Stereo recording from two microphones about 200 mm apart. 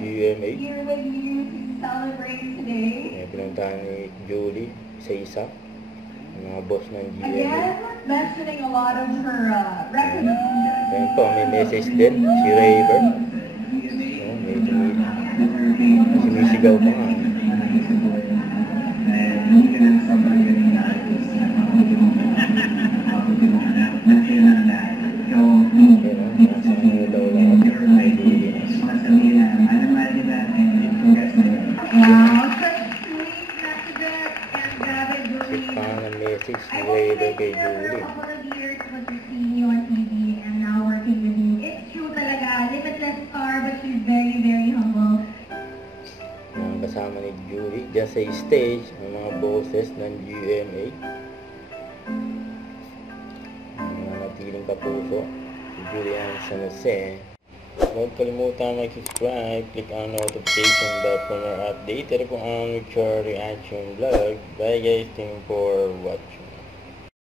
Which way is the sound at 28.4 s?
15° left (ahead or behind).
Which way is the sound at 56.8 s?
40° left (ahead or behind).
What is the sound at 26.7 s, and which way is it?
Music, 20° left (ahead or behind).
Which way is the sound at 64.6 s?
5° left (ahead or behind).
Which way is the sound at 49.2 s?
20° left (ahead or behind).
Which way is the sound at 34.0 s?
15° left (ahead or behind).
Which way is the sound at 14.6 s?
15° left (ahead or behind).